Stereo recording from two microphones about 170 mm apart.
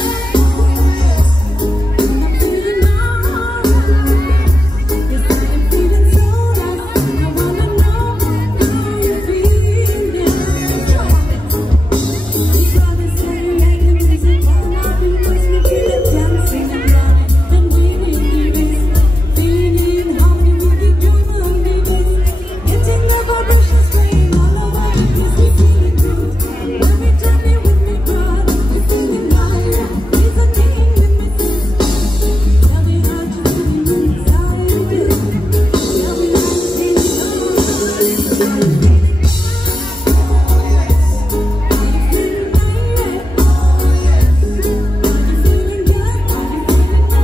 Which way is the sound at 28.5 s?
30° left (ahead or behind).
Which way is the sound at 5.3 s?
20° left (ahead or behind).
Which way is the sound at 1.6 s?
25° left (ahead or behind).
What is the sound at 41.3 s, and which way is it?
Music, 25° left (ahead or behind).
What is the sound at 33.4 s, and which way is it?
Music, 25° left (ahead or behind).